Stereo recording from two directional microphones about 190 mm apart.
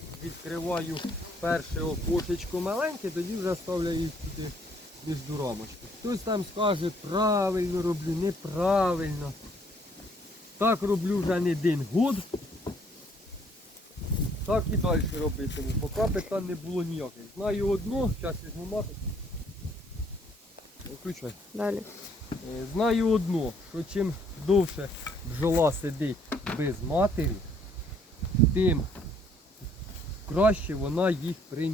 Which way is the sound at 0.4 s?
5° left (ahead or behind).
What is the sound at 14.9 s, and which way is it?
Speech, 70° left (ahead or behind).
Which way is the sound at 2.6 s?
5° right (ahead or behind).